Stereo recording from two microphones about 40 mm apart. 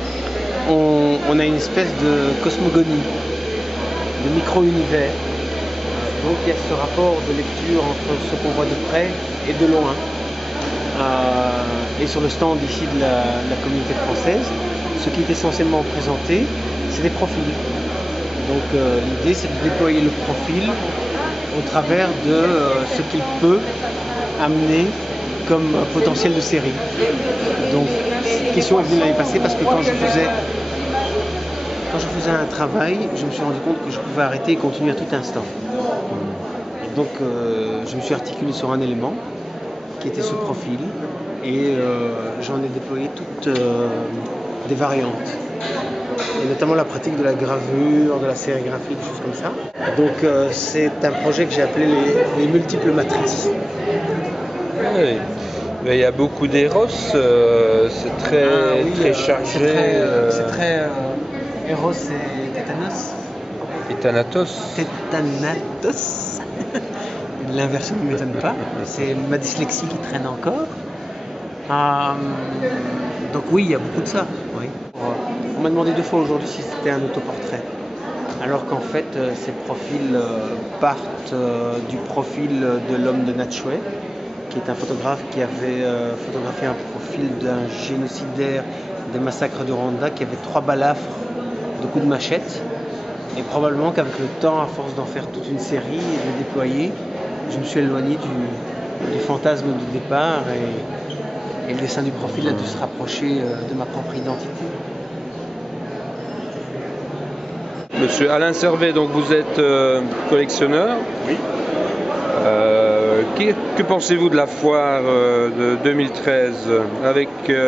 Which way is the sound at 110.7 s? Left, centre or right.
Centre.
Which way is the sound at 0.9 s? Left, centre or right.
Centre.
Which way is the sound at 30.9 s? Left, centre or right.
Centre.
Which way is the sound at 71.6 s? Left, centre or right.
Centre.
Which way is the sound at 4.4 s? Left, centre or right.
Centre.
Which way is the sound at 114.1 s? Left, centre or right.
Centre.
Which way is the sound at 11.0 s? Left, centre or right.
Centre.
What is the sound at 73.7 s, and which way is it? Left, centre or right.
Speech, centre.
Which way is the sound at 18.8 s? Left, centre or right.
Centre.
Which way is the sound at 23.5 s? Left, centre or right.
Centre.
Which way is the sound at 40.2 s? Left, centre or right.
Centre.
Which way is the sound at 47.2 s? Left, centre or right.
Centre.